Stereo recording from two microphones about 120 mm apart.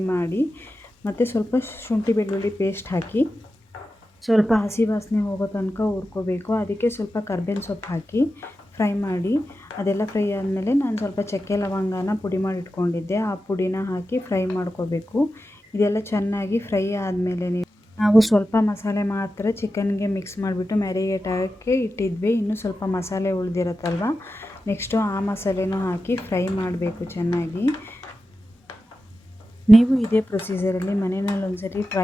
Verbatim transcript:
ಮಾಡಿ ಮತ್ತು ಸ್ವಲ್ಪ ಶುಂಠಿ ಬೆಳ್ಳುಳ್ಳಿ ಪೇಸ್ಟ್ ಹಾಕಿ ಸ್ವಲ್ಪ ಹಸಿ ವಾಸನೆ ಹೋಗೋ ತನಕ ಹುರ್ಕೋಬೇಕು. ಅದಕ್ಕೆ ಸ್ವಲ್ಪ ಕರ್ಬೇವಿನ ಸೊಪ್ಪು ಹಾಕಿ ಫ್ರೈ ಮಾಡಿ, ಅದೆಲ್ಲ ಫ್ರೈ ಆದಮೇಲೆ ನಾನು ಸ್ವಲ್ಪ ಚಕ್ಕೆ ಲವಂಗನ ಪುಡಿ ಮಾಡಿ ಇಟ್ಕೊಂಡಿದ್ದೆ, ಆ ಪುಡಿನ ಹಾಕಿ ಫ್ರೈ ಮಾಡ್ಕೋಬೇಕು. ಇದೆಲ್ಲ ಚೆನ್ನಾಗಿ ಫ್ರೈ ಆದಮೇಲೆ ನಾವು ಸ್ವಲ್ಪ ಮಸಾಲೆ ಮಾತ್ರ ಚಿಕನ್ಗೆ ಮಿಕ್ಸ್ ಮಾಡಿಬಿಟ್ಟು ಮ್ಯಾರಿನೇಟ್ ಹಾಕಿ ಇಟ್ಟಿದ್ವಿ. ಇನ್ನೂ ಸ್ವಲ್ಪ ಮಸಾಲೆ ಉಳಿದಿರುತ್ತಲ್ವ, ನೆಕ್ಸ್ಟು ಆ ಮಸಾಲೆನೂ ಹಾಕಿ ಫ್ರೈ ಮಾಡಬೇಕು ಚೆನ್ನಾಗಿ. ನೀವು ಇದೇ ಪ್ರೊಸೀಜರಲ್ಲಿ ಮನೆಯಲ್ಲಿ ಒಂದ್ಸರಿ ಟ್ರೈ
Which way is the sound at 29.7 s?
Centre (ahead or behind).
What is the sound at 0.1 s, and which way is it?
Speech, 20° left (ahead or behind).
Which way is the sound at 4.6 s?
20° left (ahead or behind).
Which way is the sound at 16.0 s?
20° left (ahead or behind).